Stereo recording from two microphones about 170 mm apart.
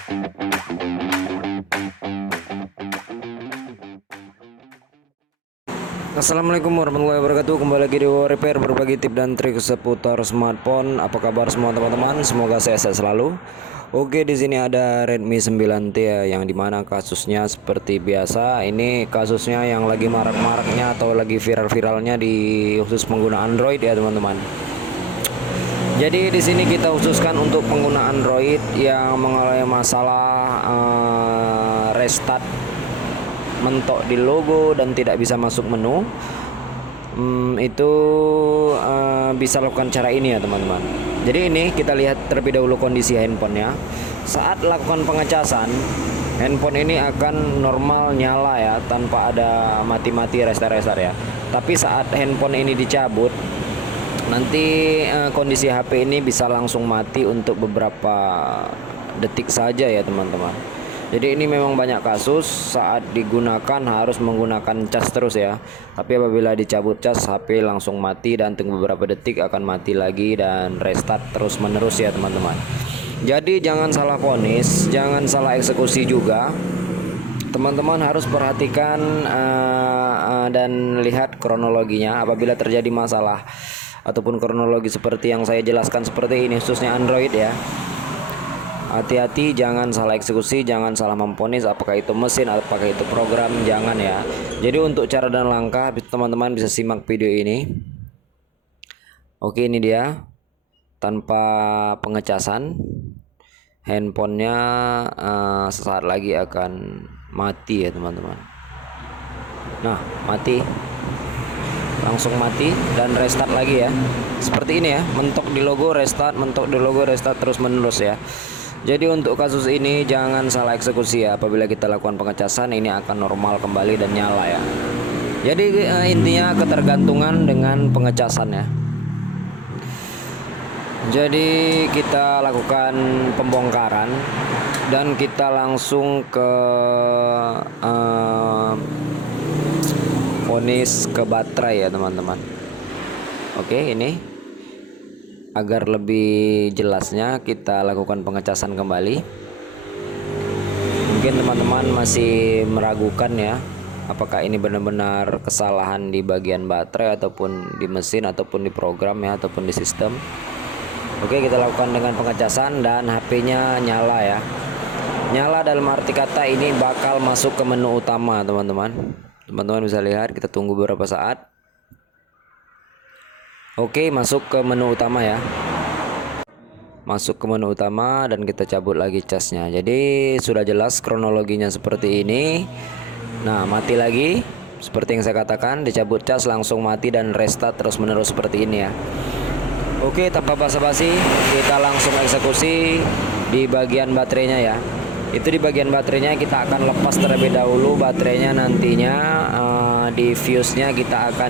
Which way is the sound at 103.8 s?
55° right (ahead or behind).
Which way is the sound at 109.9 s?
50° right (ahead or behind).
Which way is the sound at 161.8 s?
50° right (ahead or behind).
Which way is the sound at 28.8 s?
60° right (ahead or behind).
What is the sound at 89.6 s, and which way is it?
Speech, 55° right (ahead or behind).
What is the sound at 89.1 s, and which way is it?
Speech, 60° right (ahead or behind).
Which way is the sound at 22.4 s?
65° right (ahead or behind).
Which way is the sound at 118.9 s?
55° right (ahead or behind).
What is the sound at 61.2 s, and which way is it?
Speech, 55° right (ahead or behind).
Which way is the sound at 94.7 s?
45° right (ahead or behind).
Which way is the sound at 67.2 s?
55° right (ahead or behind).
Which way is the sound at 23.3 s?
65° right (ahead or behind).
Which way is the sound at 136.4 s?
55° right (ahead or behind).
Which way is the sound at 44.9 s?
55° right (ahead or behind).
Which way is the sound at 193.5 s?
60° right (ahead or behind).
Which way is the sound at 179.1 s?
60° right (ahead or behind).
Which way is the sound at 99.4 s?
50° right (ahead or behind).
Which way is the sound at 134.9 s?
55° right (ahead or behind).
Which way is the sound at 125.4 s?
55° right (ahead or behind).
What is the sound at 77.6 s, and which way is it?
Speech, 50° right (ahead or behind).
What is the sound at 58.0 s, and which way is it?
Speech, 55° right (ahead or behind).